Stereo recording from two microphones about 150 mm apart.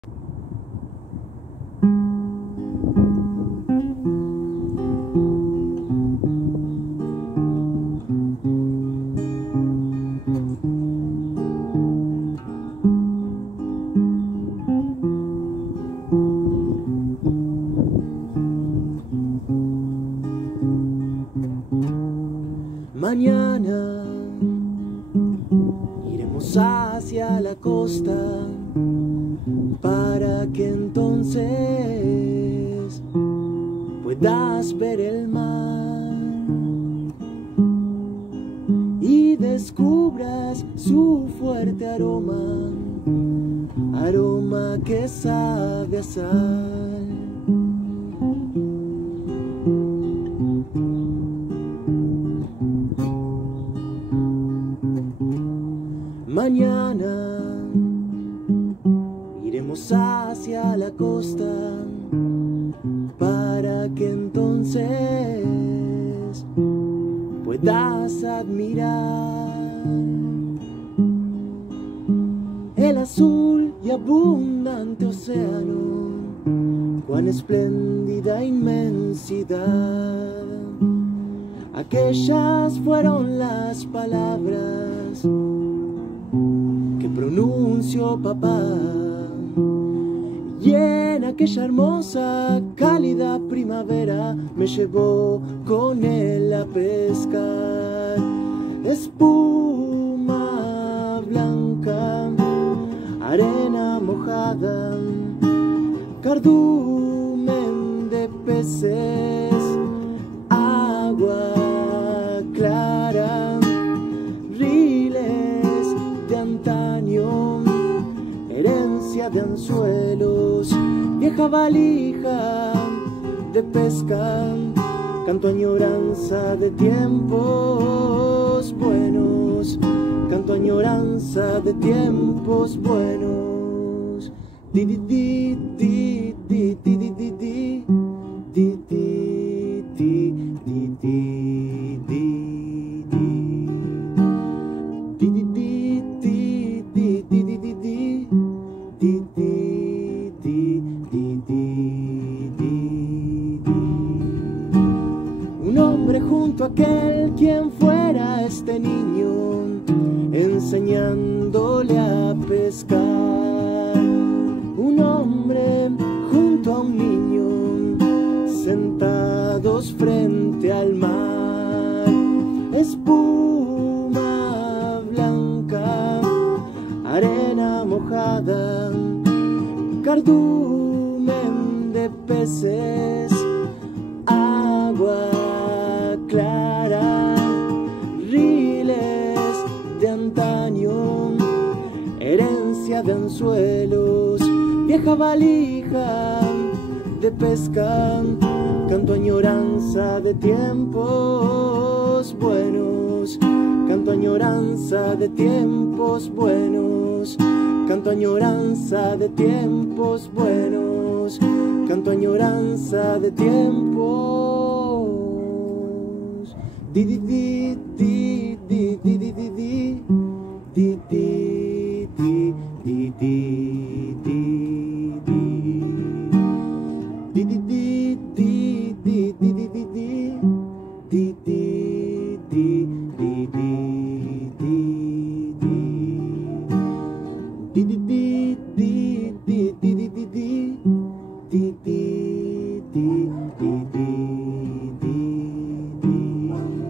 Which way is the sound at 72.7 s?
40° left (ahead or behind).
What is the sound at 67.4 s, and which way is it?
Music, 35° left (ahead or behind).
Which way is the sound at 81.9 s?
40° left (ahead or behind).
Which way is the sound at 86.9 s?
40° left (ahead or behind).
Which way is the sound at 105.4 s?
25° left (ahead or behind).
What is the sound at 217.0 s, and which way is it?
Music, 40° left (ahead or behind).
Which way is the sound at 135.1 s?
40° left (ahead or behind).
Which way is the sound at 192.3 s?
35° left (ahead or behind).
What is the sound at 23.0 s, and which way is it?
Music, 40° left (ahead or behind).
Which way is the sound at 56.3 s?
35° left (ahead or behind).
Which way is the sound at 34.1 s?
40° left (ahead or behind).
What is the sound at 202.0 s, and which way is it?
Music, 35° left (ahead or behind).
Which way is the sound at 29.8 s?
35° left (ahead or behind).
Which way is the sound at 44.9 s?
35° left (ahead or behind).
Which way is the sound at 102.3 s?
25° left (ahead or behind).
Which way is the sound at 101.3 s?
35° left (ahead or behind).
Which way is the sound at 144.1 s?
20° left (ahead or behind).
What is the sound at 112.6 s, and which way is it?
Music, 35° left (ahead or behind).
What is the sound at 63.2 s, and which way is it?
Music, 40° left (ahead or behind).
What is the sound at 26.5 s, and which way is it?
Music, 40° left (ahead or behind).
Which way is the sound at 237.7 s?
40° left (ahead or behind).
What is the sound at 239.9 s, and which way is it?
Music, 40° left (ahead or behind).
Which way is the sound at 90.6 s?
40° left (ahead or behind).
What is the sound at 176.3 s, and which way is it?
Music, 25° left (ahead or behind).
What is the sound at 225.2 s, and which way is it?
Music, 35° left (ahead or behind).